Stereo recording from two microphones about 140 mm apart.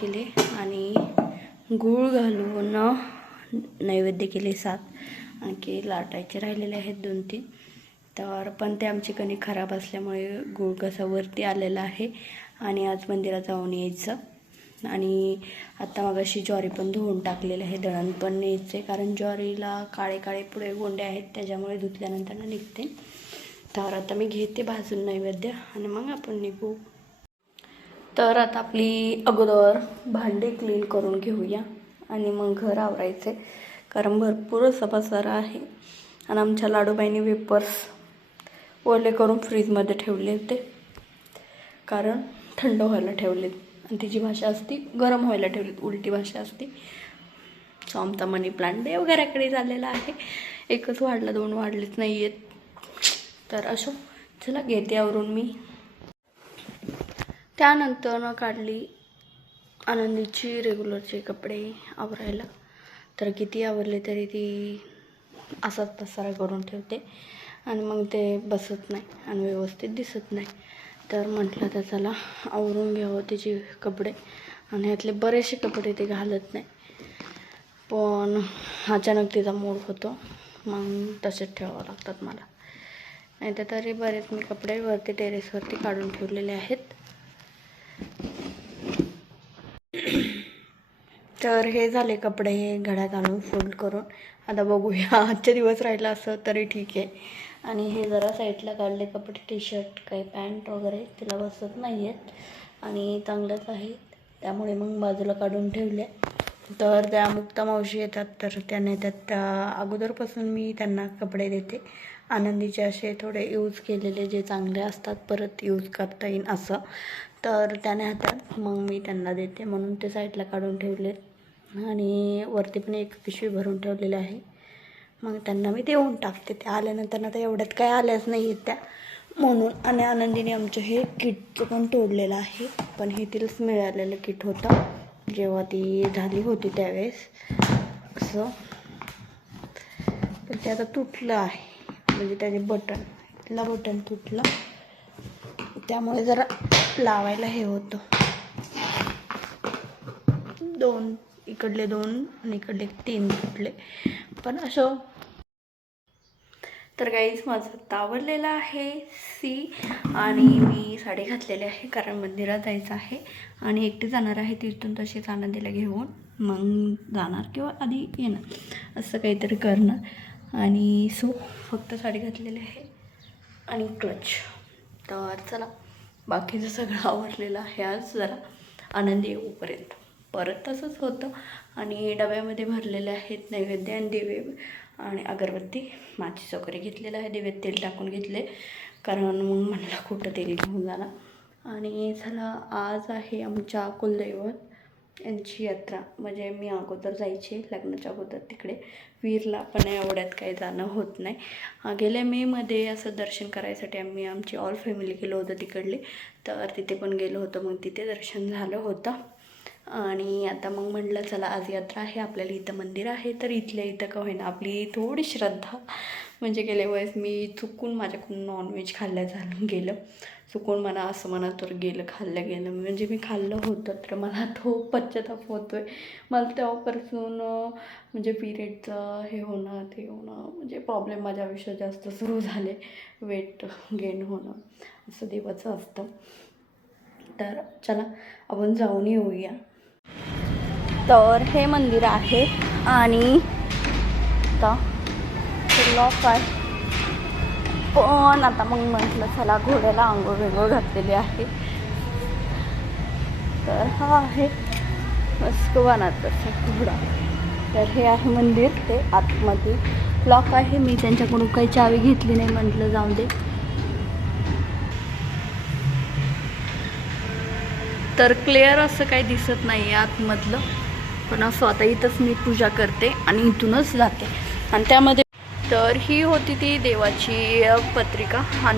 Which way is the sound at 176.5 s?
30° left (ahead or behind).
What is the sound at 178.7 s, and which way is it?
Speech, 5° left (ahead or behind).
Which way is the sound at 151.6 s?
15° right (ahead or behind).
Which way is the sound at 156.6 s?
10° left (ahead or behind).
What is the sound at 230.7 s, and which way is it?
A woman's voice, centre (ahead or behind).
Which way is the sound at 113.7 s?
10° right (ahead or behind).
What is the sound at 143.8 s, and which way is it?
Speech, 75° left (ahead or behind).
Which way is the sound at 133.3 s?
5° left (ahead or behind).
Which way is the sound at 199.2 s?
Centre (ahead or behind).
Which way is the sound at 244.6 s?
5° right (ahead or behind).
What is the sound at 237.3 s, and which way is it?
A woman's voice, 5° left (ahead or behind).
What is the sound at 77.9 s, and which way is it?
Speech, 5° right (ahead or behind).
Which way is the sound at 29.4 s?
15° left (ahead or behind).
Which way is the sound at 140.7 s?
5° left (ahead or behind).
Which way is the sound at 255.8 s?
5° right (ahead or behind).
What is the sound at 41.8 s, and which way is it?
A woman's voice, 5° right (ahead or behind).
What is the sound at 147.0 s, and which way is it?
Speech, 5° left (ahead or behind).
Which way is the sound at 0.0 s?
Centre (ahead or behind).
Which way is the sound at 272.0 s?
15° left (ahead or behind).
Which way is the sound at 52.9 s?
10° right (ahead or behind).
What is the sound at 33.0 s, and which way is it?
Speech, 30° left (ahead or behind).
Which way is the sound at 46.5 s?
Centre (ahead or behind).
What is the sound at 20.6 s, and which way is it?
Speech, centre (ahead or behind).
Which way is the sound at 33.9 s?
Centre (ahead or behind).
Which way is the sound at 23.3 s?
Centre (ahead or behind).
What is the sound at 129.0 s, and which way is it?
A woman's voice, 55° left (ahead or behind).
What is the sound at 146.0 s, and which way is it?
Speech, 35° left (ahead or behind).